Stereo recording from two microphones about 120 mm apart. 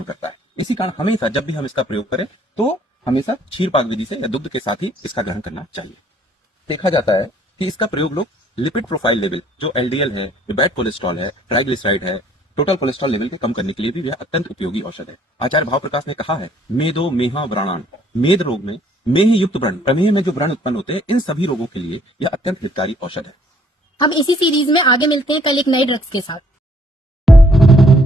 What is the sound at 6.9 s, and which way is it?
A man's voice, 45° left (ahead or behind).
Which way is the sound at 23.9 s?
40° left (ahead or behind).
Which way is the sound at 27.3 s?
Centre (ahead or behind).